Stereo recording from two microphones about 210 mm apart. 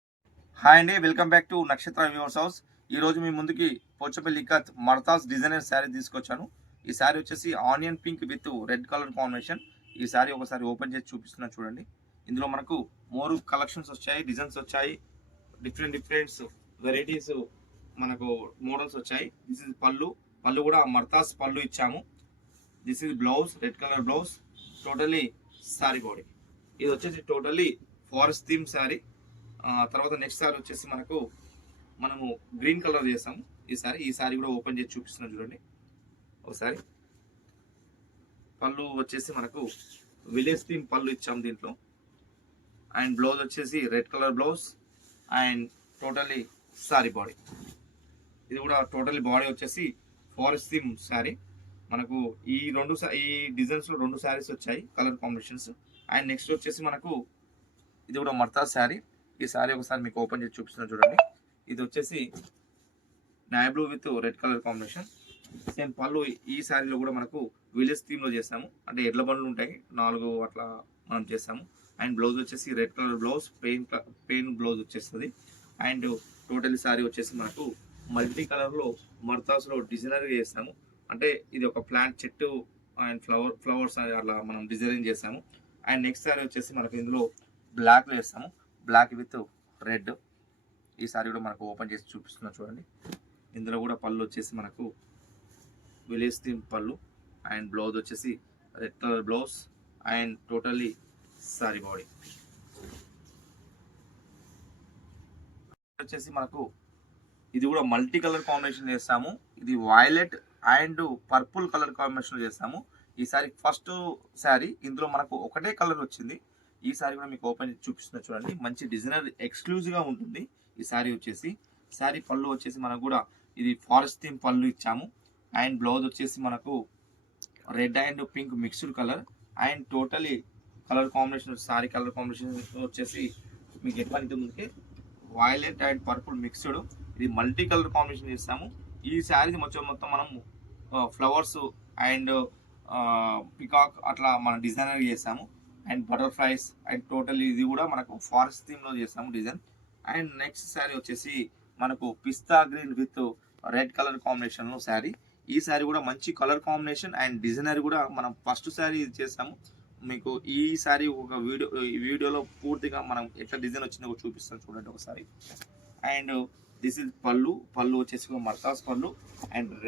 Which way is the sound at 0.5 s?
10° left (ahead or behind).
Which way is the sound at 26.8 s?
35° left (ahead or behind).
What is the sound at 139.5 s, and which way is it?
Speech, 40° left (ahead or behind).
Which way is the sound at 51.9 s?
45° left (ahead or behind).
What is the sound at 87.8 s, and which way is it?
A man's voice, 25° left (ahead or behind).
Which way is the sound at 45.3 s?
40° left (ahead or behind).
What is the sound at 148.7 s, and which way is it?
Speech, 55° left (ahead or behind).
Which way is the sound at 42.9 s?
40° left (ahead or behind).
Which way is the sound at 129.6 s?
40° left (ahead or behind).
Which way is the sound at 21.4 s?
45° left (ahead or behind).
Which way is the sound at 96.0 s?
40° left (ahead or behind).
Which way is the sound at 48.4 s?
40° left (ahead or behind).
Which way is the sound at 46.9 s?
40° left (ahead or behind).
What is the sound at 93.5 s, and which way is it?
Speech, 40° left (ahead or behind).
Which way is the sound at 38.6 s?
40° left (ahead or behind).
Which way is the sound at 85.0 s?
45° left (ahead or behind).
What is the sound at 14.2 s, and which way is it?
Speech, 40° left (ahead or behind).